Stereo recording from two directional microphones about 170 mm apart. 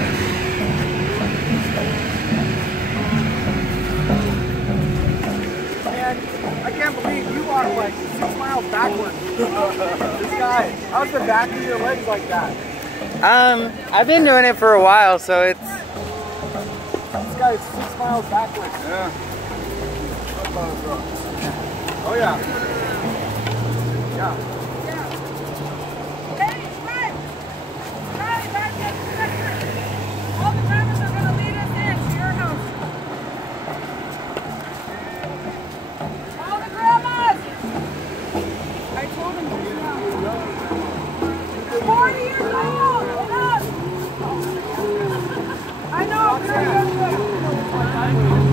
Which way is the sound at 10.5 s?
5° left (ahead or behind).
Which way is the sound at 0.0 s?
65° right (ahead or behind).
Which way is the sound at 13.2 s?
20° left (ahead or behind).